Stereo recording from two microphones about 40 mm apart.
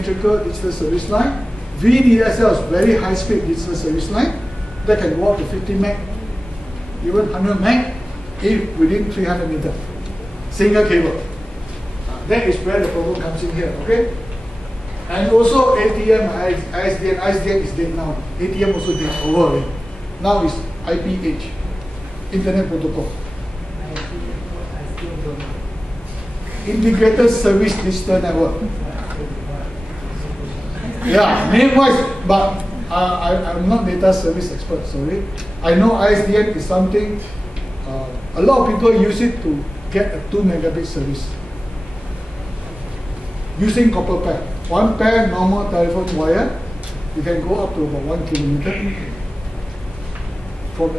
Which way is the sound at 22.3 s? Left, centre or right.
Centre.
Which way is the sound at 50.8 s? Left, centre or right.
Centre.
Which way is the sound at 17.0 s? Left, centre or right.
Centre.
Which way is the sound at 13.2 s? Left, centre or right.
Left.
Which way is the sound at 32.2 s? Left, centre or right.
Centre.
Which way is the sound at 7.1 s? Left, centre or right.
Centre.